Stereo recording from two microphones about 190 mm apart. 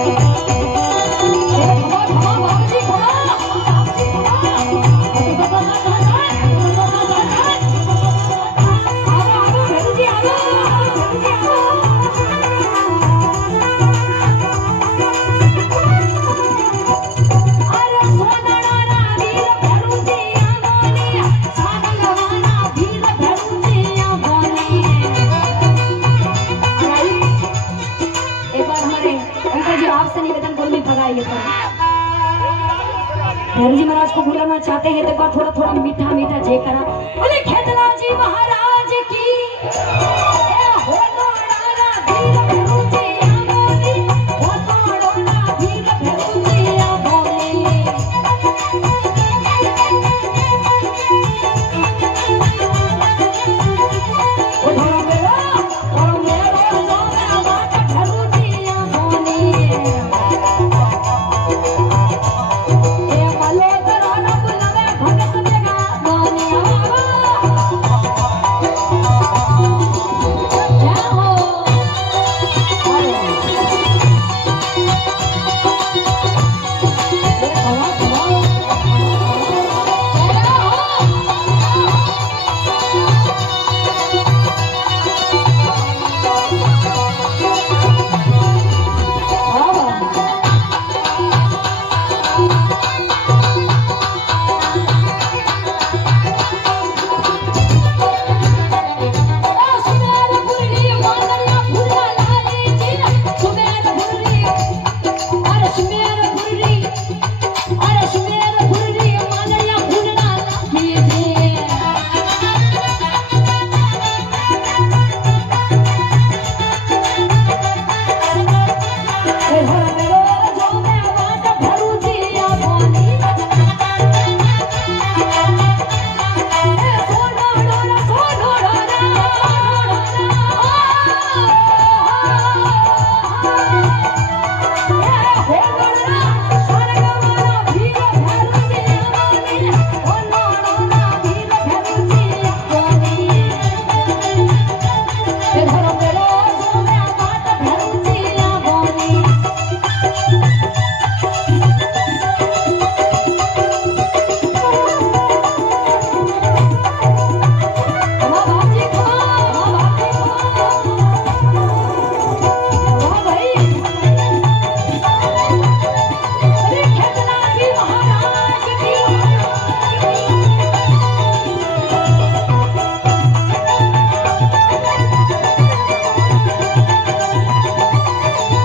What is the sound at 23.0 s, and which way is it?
Music, 35° left (ahead or behind).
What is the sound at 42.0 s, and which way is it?
Music, 35° left (ahead or behind).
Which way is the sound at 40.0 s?
35° left (ahead or behind).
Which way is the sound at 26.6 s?
35° left (ahead or behind).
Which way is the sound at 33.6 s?
35° left (ahead or behind).